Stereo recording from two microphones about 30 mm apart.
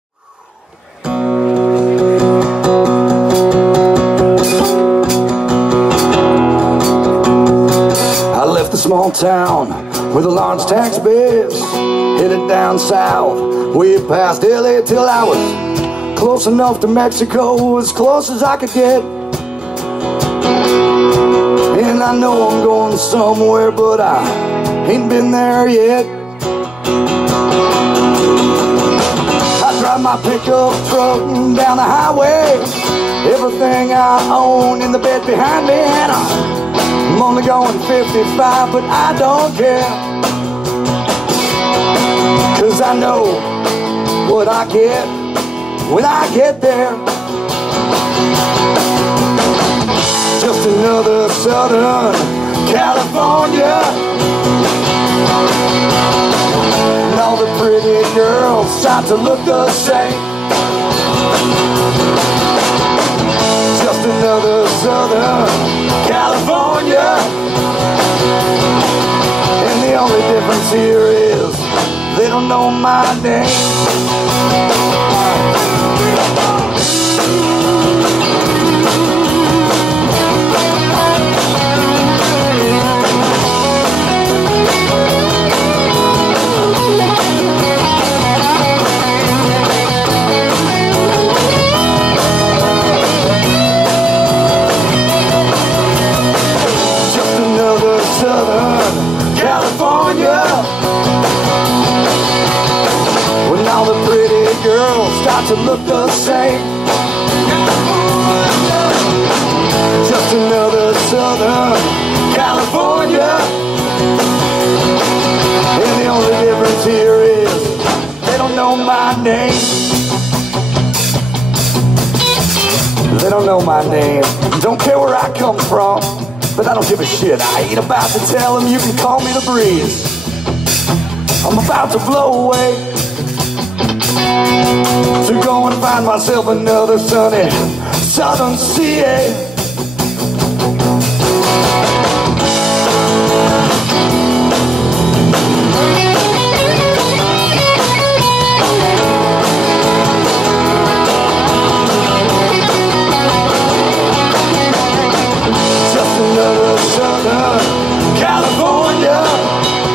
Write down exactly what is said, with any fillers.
I left the small town with a large tax base, headed down south, way past L A till I was close enough to Mexico, as close as I could get. And I know I'm going somewhere, but I ain't been there yet. I drive my pickup truck down the highway, everything I own in the bed behind me, and I'm only going fifty-five, but I don't care, 'cause I know what I get when I get there. Just another Southern California, and all the pretty girls start to look the same. Just another Southern California, and the only difference here is they don't know my name. Southern California, when all the pretty girls start to look the same. Just another Southern California, and the only difference here is they don't know my name. They don't know my name, don't care where I come from, but I don't give a shit. I ain't about to tell them you can call me the breeze. I'm about to blow away to go and find myself another sunny Southern C A. Southern California.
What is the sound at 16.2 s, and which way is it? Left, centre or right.
Music, right.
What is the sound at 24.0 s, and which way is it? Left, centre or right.
Music, centre.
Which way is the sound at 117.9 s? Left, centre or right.
Centre.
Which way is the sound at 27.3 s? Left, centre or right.
Right.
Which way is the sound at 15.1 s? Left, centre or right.
Right.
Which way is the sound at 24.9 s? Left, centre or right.
Right.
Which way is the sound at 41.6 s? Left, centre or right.
Right.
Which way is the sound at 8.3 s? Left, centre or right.
Right.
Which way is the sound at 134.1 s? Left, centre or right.
Right.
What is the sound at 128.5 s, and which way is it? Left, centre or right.
Music, right.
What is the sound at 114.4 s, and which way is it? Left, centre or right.
Music, right.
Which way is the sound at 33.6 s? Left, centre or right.
Right.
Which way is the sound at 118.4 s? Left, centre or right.
Right.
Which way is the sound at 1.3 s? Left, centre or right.
Right.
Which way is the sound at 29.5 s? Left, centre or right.
Right.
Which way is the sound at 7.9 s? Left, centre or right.
Centre.